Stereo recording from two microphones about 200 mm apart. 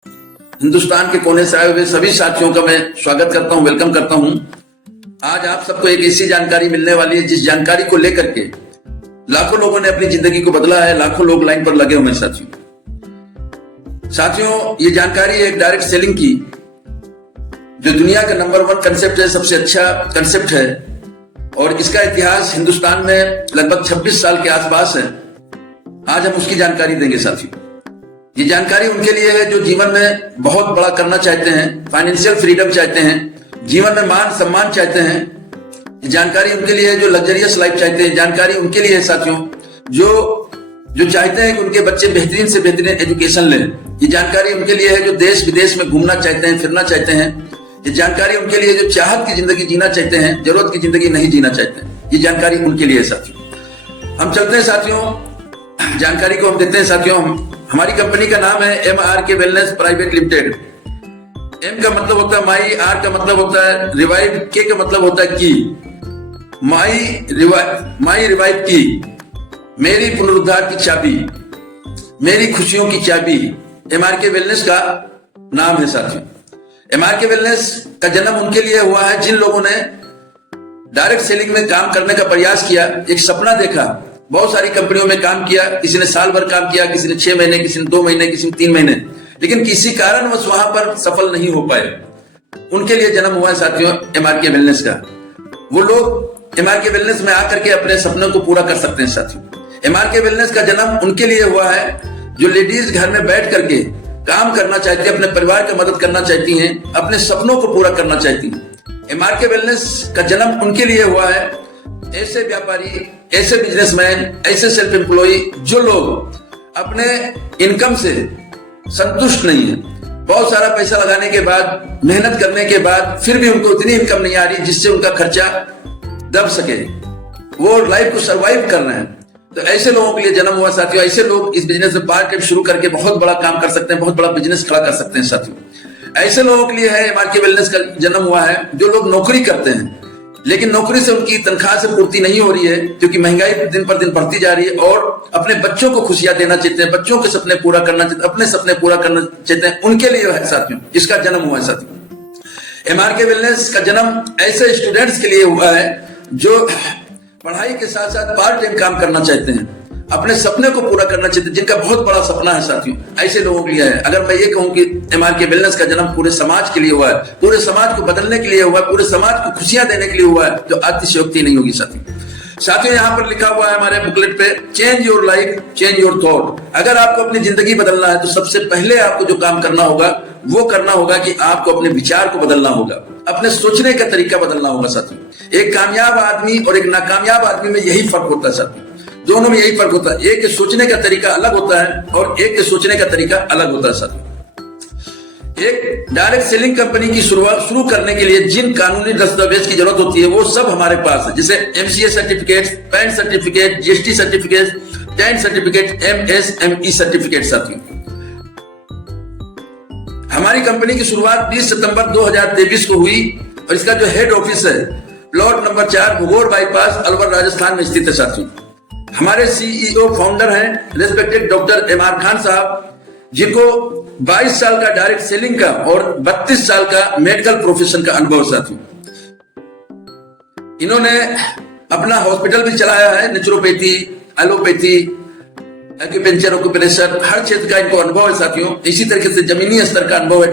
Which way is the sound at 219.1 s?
55° left (ahead or behind).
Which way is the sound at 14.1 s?
55° left (ahead or behind).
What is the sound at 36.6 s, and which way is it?
A man's voice, 50° left (ahead or behind).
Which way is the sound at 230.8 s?
55° left (ahead or behind).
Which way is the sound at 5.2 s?
55° left (ahead or behind).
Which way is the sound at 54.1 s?
55° left (ahead or behind).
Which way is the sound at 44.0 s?
50° left (ahead or behind).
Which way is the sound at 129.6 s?
50° left (ahead or behind).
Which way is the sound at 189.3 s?
55° left (ahead or behind).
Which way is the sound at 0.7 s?
50° left (ahead or behind).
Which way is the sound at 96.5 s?
50° left (ahead or behind).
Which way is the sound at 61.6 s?
60° left (ahead or behind).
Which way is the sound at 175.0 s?
60° left (ahead or behind).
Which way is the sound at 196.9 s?
55° left (ahead or behind).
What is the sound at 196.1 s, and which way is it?
A man's voice, 55° left (ahead or behind).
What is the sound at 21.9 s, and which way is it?
A man's voice, 50° left (ahead or behind).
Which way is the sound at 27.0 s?
50° left (ahead or behind).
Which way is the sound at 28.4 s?
55° left (ahead or behind).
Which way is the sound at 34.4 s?
50° left (ahead or behind).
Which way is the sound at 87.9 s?
55° left (ahead or behind).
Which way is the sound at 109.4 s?
50° left (ahead or behind).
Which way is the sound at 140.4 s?
50° left (ahead or behind).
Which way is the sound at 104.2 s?
55° left (ahead or behind).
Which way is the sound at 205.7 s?
55° left (ahead or behind).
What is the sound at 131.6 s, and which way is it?
A man's voice, 50° left (ahead or behind).